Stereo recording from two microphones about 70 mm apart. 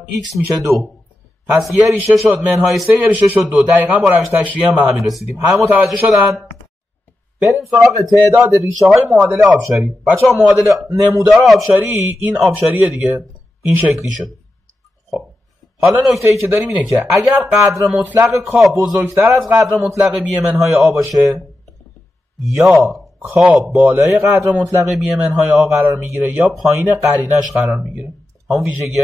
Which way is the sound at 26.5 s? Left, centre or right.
Centre.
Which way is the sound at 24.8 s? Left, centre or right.
Centre.